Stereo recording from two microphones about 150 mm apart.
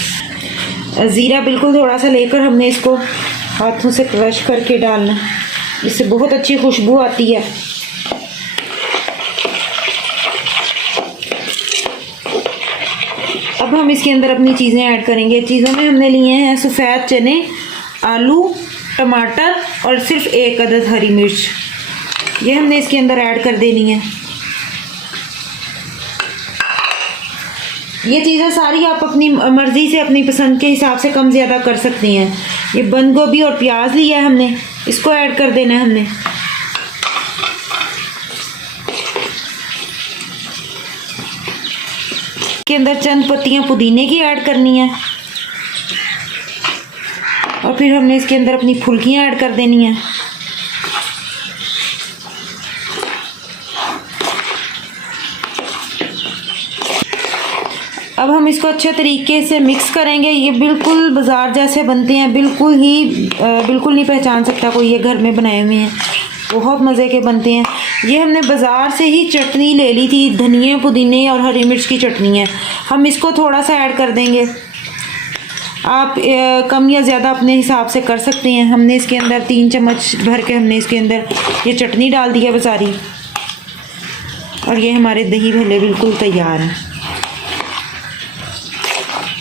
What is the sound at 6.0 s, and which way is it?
A woman's voice, 50° right (ahead or behind).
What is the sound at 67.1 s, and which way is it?
Speech, 45° right (ahead or behind).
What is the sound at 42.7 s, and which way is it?
A woman's voice, 50° right (ahead or behind).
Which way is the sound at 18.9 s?
65° right (ahead or behind).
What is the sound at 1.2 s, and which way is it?
Speech, 55° right (ahead or behind).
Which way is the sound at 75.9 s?
45° right (ahead or behind).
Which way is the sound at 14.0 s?
55° right (ahead or behind).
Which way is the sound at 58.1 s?
45° right (ahead or behind).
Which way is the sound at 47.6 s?
70° right (ahead or behind).